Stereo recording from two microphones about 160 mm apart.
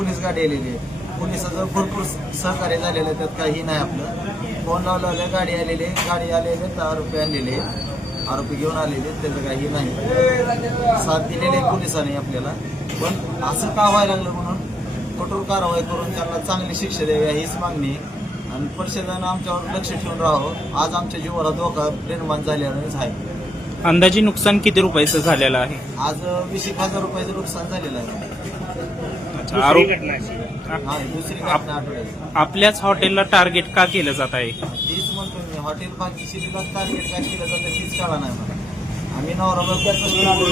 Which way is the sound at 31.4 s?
Centre (ahead or behind).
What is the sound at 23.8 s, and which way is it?
A man's voice, 5° left (ahead or behind).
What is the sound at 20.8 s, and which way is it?
A man's voice, 5° right (ahead or behind).